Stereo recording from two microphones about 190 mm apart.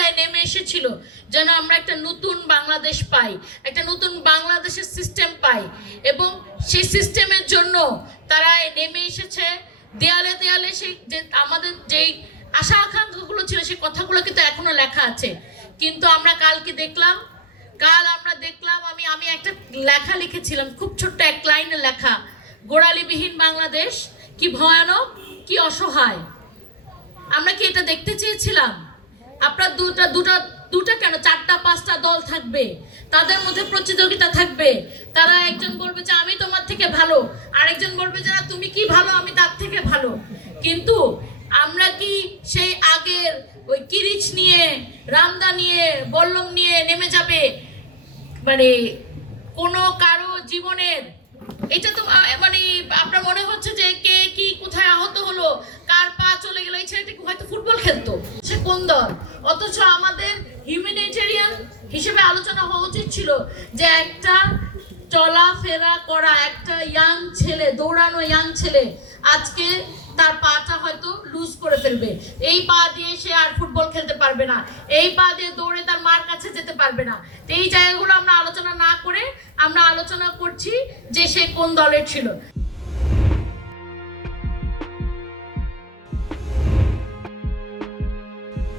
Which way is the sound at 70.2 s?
65° left (ahead or behind).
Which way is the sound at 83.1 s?
Centre (ahead or behind).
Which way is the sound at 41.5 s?
55° left (ahead or behind).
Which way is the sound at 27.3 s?
60° left (ahead or behind).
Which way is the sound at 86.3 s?
Centre (ahead or behind).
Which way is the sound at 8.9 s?
65° left (ahead or behind).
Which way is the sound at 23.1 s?
60° left (ahead or behind).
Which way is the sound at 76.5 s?
65° left (ahead or behind).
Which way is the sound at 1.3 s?
60° left (ahead or behind).